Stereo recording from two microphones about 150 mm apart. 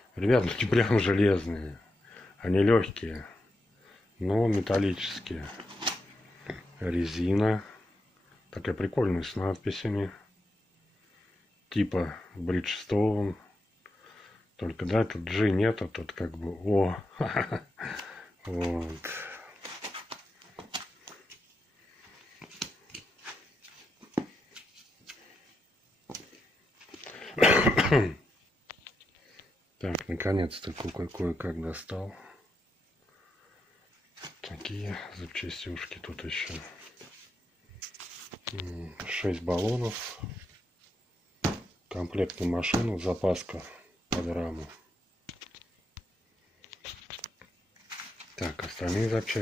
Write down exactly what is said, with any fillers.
Ребятки прям железные. Они легкие, но металлические. Резина. Такая прикольная, с надписями. Типа Bridgestone. Только, да, тут G нет, а тут как бы О. Вот. Так, наконец-то кое-как достал. Такие запчастюшки тут еще. шесть баллонов. Комплект на машину, запаска под раму. Так, остальные запчасти.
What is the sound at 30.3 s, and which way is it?
Speech, 35° right (ahead or behind).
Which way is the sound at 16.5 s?
5° left (ahead or behind).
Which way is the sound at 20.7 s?
30° right (ahead or behind).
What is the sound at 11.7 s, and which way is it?
Speech, centre (ahead or behind).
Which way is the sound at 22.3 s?
5° right (ahead or behind).